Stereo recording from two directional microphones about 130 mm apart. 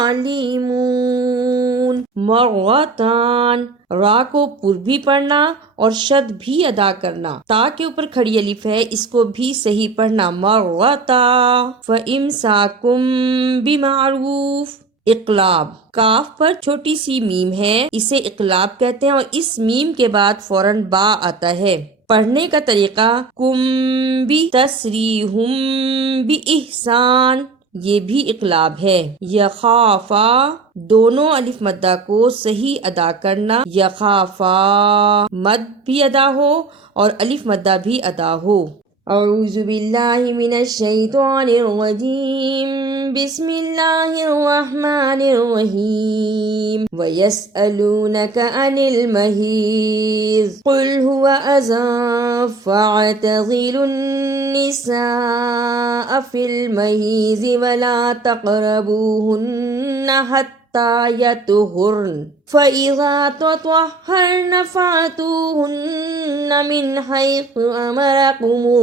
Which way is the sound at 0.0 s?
35° right (ahead or behind).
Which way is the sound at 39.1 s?
40° right (ahead or behind).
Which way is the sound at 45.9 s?
35° right (ahead or behind).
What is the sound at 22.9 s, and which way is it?
Speech, 40° right (ahead or behind).